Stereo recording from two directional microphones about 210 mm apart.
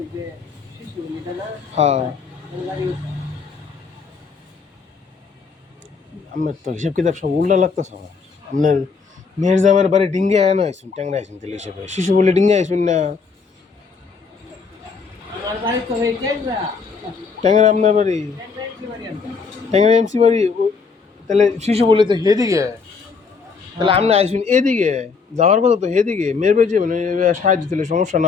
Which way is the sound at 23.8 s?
25° right (ahead or behind).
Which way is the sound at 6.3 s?
40° right (ahead or behind).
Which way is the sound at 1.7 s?
30° right (ahead or behind).